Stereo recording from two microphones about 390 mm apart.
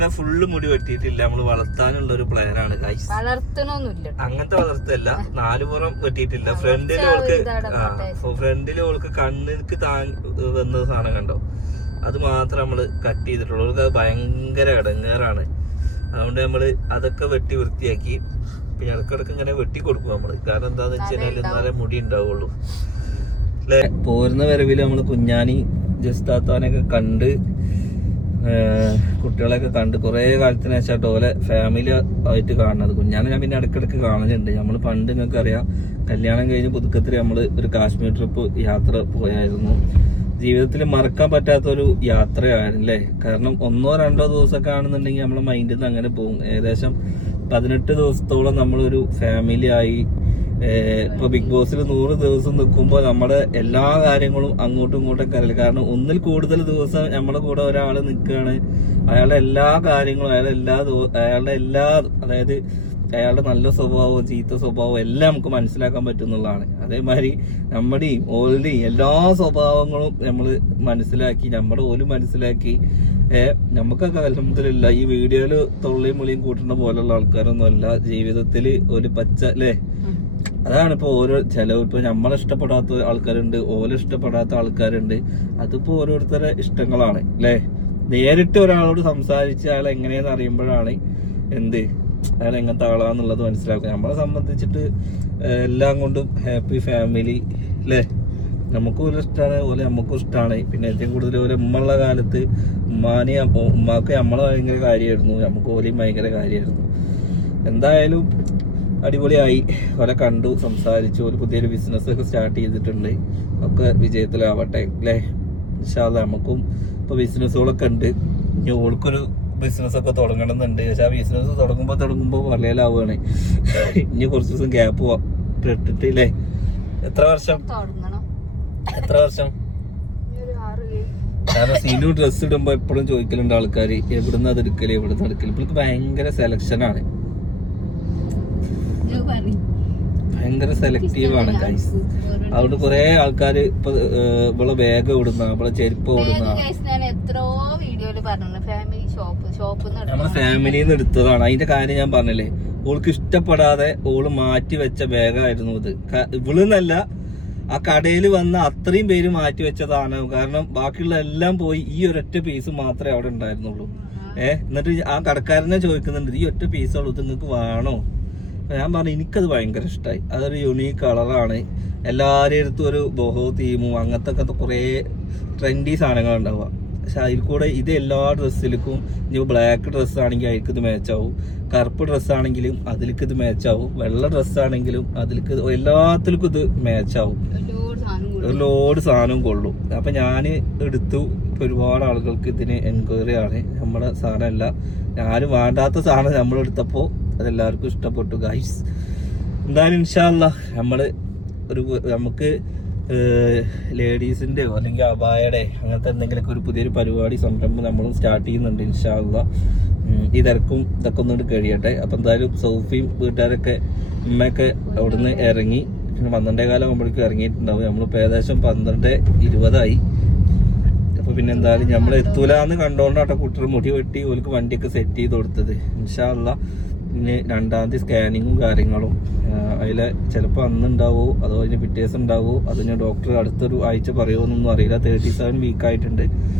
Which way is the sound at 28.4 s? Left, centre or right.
Centre.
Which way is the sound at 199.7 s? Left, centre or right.
Centre.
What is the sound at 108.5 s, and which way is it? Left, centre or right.
Speech, centre.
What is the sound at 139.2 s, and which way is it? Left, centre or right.
Speech, centre.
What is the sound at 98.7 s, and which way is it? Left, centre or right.
Speech, centre.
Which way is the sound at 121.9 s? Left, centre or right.
Centre.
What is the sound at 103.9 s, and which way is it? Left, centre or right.
Speech, centre.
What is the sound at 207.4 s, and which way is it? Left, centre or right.
Speech, left.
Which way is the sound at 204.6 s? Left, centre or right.
Centre.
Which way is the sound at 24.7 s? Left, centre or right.
Centre.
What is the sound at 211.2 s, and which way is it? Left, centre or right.
Speech, left.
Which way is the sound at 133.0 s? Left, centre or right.
Left.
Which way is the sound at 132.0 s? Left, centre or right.
Centre.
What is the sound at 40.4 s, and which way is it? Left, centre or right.
Speech, centre.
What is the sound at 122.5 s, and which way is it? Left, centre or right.
Speech, left.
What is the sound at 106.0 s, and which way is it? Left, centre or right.
Speech, left.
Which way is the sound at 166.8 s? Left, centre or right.
Centre.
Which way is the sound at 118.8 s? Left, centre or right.
Centre.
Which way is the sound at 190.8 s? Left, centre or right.
Centre.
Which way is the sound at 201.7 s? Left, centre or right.
Centre.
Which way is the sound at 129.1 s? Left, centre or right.
Centre.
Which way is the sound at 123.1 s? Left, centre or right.
Centre.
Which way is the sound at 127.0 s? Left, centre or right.
Centre.